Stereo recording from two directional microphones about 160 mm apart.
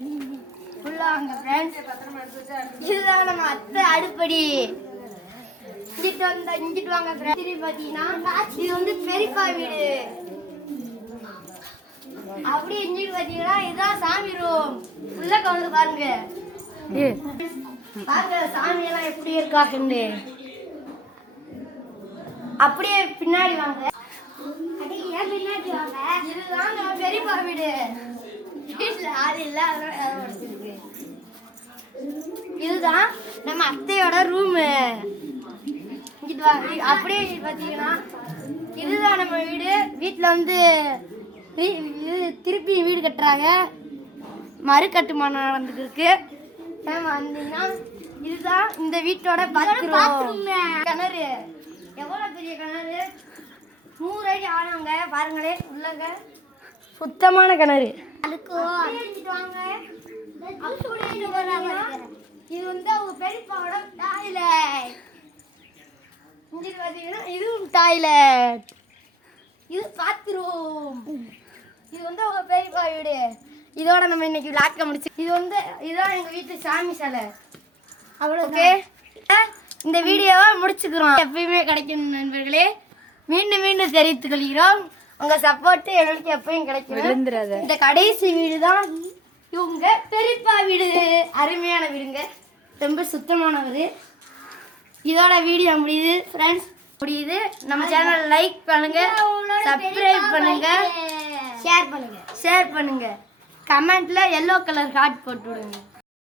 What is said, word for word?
இதுதான் நம்ம அத்தை அடுப்படி. இங்கிட்டு வந்தா இங்கிட்டு வாங்க பாத்தீங்கன்னா இது வந்து பெரியப்பா வீடு. அப்படியே இங்கிட்டு பாத்தீங்கன்னா இதுதான் சாமி ரூம். உள்ள வந்து பாருங்க பாருங்க சாமி எல்லாம் எப்படி இருக்காங்க. அப்படியே பின்னாடி வாங்க. பின்னாடி வாங்க. இதுதான் நம்ம பெரியப்பா வீடு. வீட்டுல ஆறு இல்ல அதனால இருக்கு. இதுதான் நம்ம அத்தையோட ரூமு. இங்கிட்டு வாங்க. அப்படியே பாத்தீங்கன்னா இதுதான் நம்ம வீடு. வீட்டுல வந்து திருப்பி வீடு கட்டுறாங்க. மறு கட்டுமானம் நடந்துட்டு இருக்கு. வந்தீங்கன்னா இதுதான் இந்த வீட்டோட பாத்ரூம். கிணறு எவ்வளவு பெரிய கிணறு, நூறு அடி ஆனவங்க பாருங்களே. உள்ளங்க சுத்தமான கிணறு. வாங்க. இது வந்து அவங்க பெரியப்பாவோட டாய்லெட். இங்க பாத்தீங்கன்னா இதுவும் டாய்லெட். இது பாத்ரூம். இது வந்து அவங்க பெரியப்பா வீடு. இதோட நம்ம இன்னைக்கு விளாக்க முடிச்சு. இது வந்து இதுதான் எங்க வீட்டு சாமி சிலை. அவ்வளோ. இந்த வீடியோவை முடிச்சுக்கிறோம். எப்பயுமே கிடைக்கும் நண்பர்களே. மீண்டும் மீண்டும் தெரிவித்துக் கொள்கிறோம். உங்க சப்போர்ட் எங்களுக்கு எப்பயும் கிடைக்கும். இந்த கடைசி வீடு தான் இவங்க பெரியப்பா வீடு. அருமையான வீடுங்க, ரொம்ப சுத்தமான வீடு. இதோட வீடியோ முடியுது ஃப்ரெண்ட்ஸ், முடியுது. நம்ம சேனல் லைக் பண்ணுங்க, சப்ஸ்கிரைப் பண்ணுங்க, ஷேர் பண்ணுங்க ஷேர் பண்ணுங்க கமெண்ட்ல எல்லோ கலர் ஹார்ட் போட்டு விடுங்க.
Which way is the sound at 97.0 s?
10° right (ahead or behind).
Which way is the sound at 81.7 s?
40° right (ahead or behind).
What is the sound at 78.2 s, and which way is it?
A woman's voice, 45° right (ahead or behind).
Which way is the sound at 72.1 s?
20° left (ahead or behind).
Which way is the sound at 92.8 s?
25° right (ahead or behind).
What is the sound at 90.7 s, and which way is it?
Speech, 35° left (ahead or behind).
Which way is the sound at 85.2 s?
15° left (ahead or behind).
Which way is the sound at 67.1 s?
25° left (ahead or behind).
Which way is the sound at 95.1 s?
35° right (ahead or behind).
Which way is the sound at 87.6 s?
25° left (ahead or behind).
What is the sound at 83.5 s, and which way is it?
A woman's voice, 5° left (ahead or behind).